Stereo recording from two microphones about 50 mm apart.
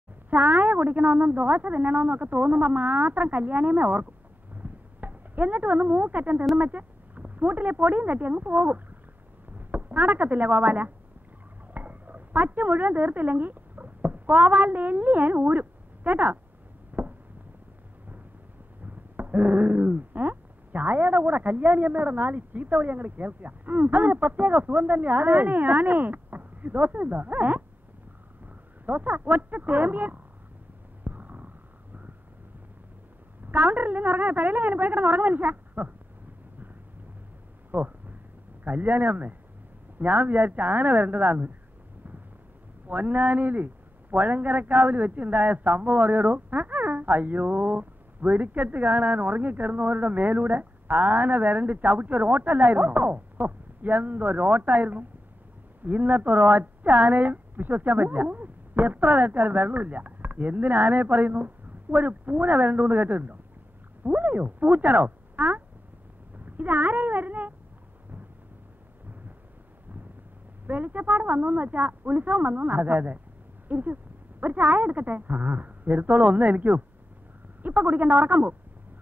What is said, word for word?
ചായ കുടിക്കണമെന്നും ദോശ തിന്നണമെന്നും ഒക്കെ തോന്നുമ്പോ മാത്രം കല്യാണിയമ്മേ ഓർക്കും. എന്നിട്ട് വന്ന് മൂക്കറ്റം തിന്നും വെച്ച് മൂട്ടിലെ പൊടിയും തട്ടി അങ്ങ് പോകും. നടക്കത്തില്ല ഗോപാല. പറ്റ് മുഴുവൻ തീർത്തില്ലെങ്കിൽ ഗോപാലിന്റെ എല്ലി ഞാൻ ഊരും കേട്ടോ. ചായയുടെ കൂടെ കല്യാണിയമ്മയുടെ നാല് ചീത്തവഴി അങ്ങോട്ട് കേൾക്കുക. അതിന് പ്രത്യേക സുഖം തന്നെയാണ്. ദോശ എന്താ ദോശ ഒറ്റ തേമ്പിയൻ കൗണ്ടറിൽ നിന്ന് ഉറങ്ങാൻ തലയിൽ ഞാൻ പോയി കിടന്ന് ഉറങ്ങും മനുഷ്യ. ഓ കല്യാണി അമ്മേ, ഞാൻ വിചാരിച്ച ആന വരേണ്ടതാന്ന്. പൊന്നാനിയില് പുഴങ്കരക്കാവിൽ വെച്ചുണ്ടായ സംഭവം അറിയടോ? അയ്യോ, വെടിക്കെട്ട് കാണാൻ ഉറങ്ങിക്കിടന്നവരുടെ മേലൂടെ ആന വരണ്ട് ചവിട്ടൊരോട്ടല്ലായിരുന്നു. എന്തൊരോട്ടായിരുന്നു. ഇന്നത്തെ ഒരൊറ്റ ആനയും വിശ്വസിക്കാൻ പറ്റില്ല. എത്ര വെച്ചാലും വെള്ളമില്ല. എന്തിനാനയെ പറയുന്നു? ഒരു പൂന വരണ്ടെന്ന് കേട്ടിട്ടുണ്ടോ? പൂനയോ? പൂച്ചടോ? ഇതാരായി വരുന്നേ? വെളിച്ചപ്പാട് വന്നു വെച്ചാ ഉത്സവം വന്നു. അതെ അതെ. ഇരിക്കൂ, ഒരു ചായ എടുക്കട്ടെ? എടുത്തോളൂ. ഒന്ന് എനിക്കൂ. ഇപ്പൊ കുടിക്കണ്ട, ഉറക്കം പോ.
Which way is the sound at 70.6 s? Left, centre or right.
Right.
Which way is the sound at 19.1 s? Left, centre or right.
Right.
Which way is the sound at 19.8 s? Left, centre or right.
Right.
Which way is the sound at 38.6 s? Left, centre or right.
Right.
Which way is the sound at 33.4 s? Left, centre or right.
Right.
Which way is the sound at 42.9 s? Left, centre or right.
Right.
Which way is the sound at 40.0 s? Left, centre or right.
Right.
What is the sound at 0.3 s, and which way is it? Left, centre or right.
Speech, right.